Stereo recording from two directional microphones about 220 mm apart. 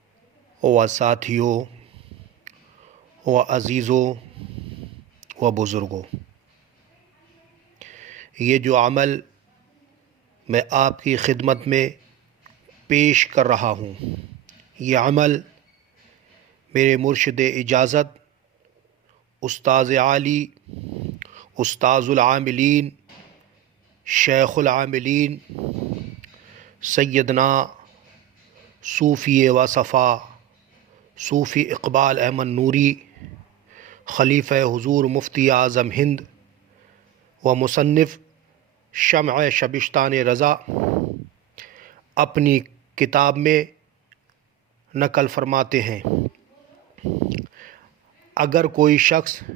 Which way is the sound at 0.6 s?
35° right (ahead or behind).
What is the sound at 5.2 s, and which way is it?
Speech, 35° right (ahead or behind).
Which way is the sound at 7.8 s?
35° right (ahead or behind).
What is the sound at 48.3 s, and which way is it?
Speech, 40° right (ahead or behind).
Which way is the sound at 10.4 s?
35° right (ahead or behind).